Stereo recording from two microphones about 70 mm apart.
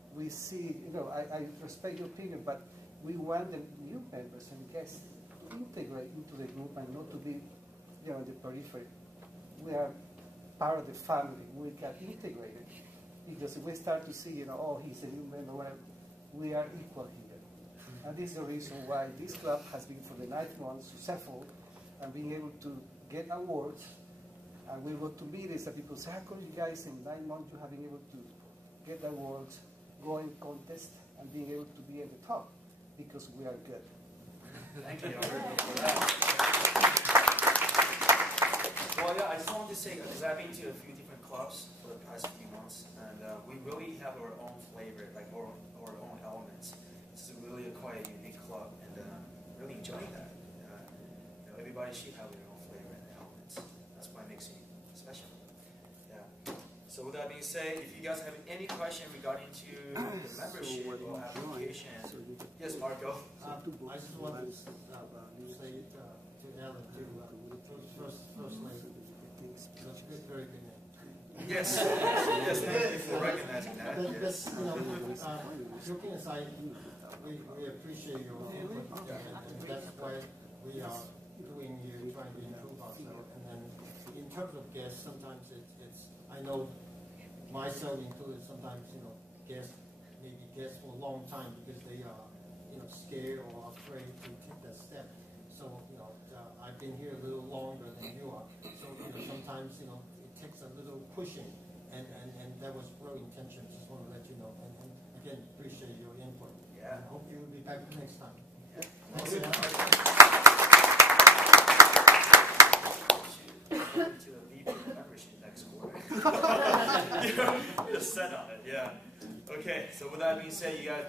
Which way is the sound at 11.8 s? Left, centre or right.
Right.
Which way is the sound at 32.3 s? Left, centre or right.
Right.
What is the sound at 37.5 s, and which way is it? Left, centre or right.
Applause, right.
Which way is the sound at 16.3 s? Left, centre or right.
Right.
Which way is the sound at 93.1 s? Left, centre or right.
Right.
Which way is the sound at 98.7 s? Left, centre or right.
Right.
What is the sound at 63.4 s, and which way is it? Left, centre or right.
Speech, right.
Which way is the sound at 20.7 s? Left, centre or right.
Right.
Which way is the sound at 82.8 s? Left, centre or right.
Right.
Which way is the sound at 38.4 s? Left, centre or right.
Right.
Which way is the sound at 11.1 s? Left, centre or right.
Right.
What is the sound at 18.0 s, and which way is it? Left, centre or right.
Speech, right.